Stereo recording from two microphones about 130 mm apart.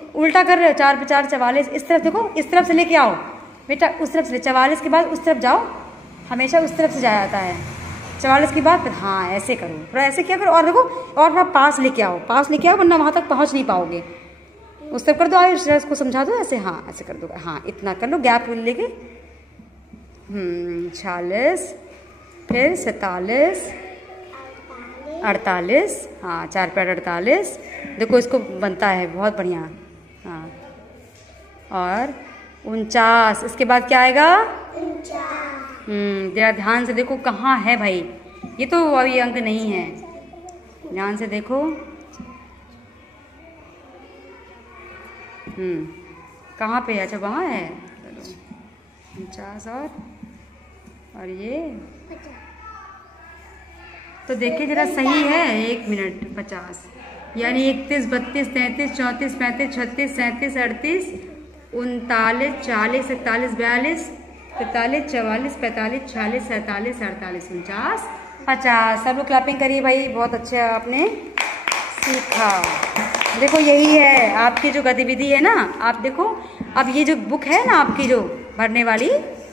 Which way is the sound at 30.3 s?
20° right (ahead or behind).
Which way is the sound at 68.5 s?
20° right (ahead or behind).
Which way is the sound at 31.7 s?
10° right (ahead or behind).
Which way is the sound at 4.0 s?
20° right (ahead or behind).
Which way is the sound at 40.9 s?
10° right (ahead or behind).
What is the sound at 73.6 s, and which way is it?
A woman's voice, 30° right (ahead or behind).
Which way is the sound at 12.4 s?
45° right (ahead or behind).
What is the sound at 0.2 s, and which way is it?
A woman's voice, 5° right (ahead or behind).